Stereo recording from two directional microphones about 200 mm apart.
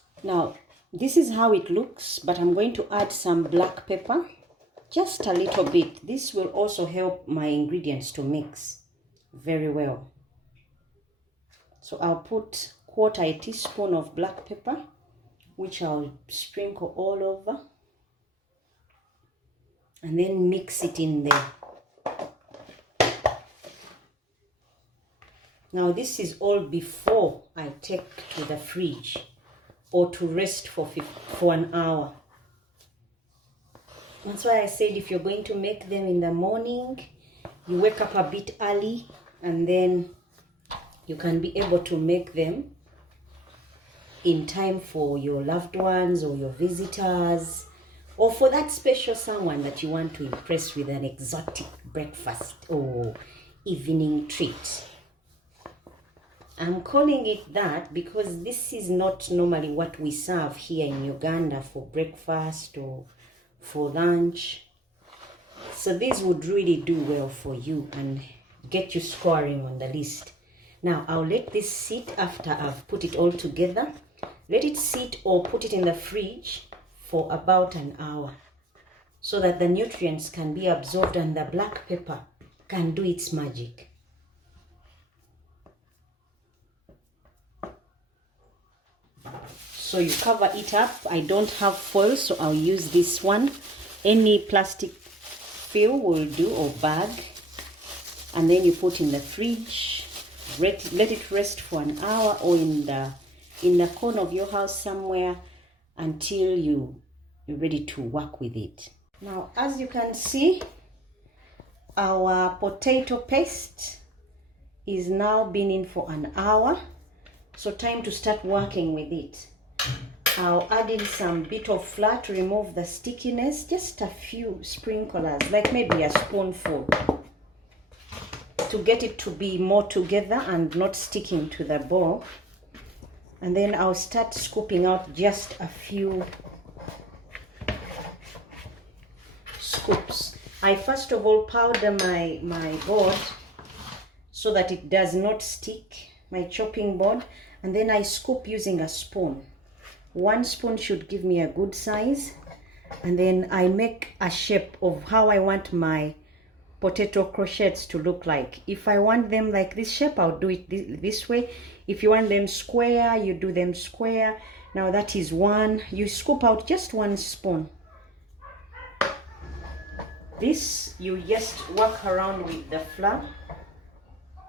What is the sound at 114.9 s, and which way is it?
Speech, 50° right (ahead or behind).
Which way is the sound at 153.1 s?
55° right (ahead or behind).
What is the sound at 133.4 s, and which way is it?
Speech, 45° right (ahead or behind).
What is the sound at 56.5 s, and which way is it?
Speech, 45° right (ahead or behind).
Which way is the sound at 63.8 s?
45° right (ahead or behind).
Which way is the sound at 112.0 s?
45° right (ahead or behind).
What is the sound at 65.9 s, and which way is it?
Speech, 40° right (ahead or behind).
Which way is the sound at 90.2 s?
35° right (ahead or behind).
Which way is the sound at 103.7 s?
30° right (ahead or behind).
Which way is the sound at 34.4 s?
45° right (ahead or behind).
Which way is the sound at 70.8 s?
45° right (ahead or behind).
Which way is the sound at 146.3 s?
50° right (ahead or behind).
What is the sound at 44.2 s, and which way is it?
Speech, 45° right (ahead or behind).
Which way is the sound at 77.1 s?
50° right (ahead or behind).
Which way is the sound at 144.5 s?
50° right (ahead or behind).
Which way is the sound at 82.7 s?
50° right (ahead or behind).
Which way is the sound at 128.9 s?
45° right (ahead or behind).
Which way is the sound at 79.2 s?
45° right (ahead or behind).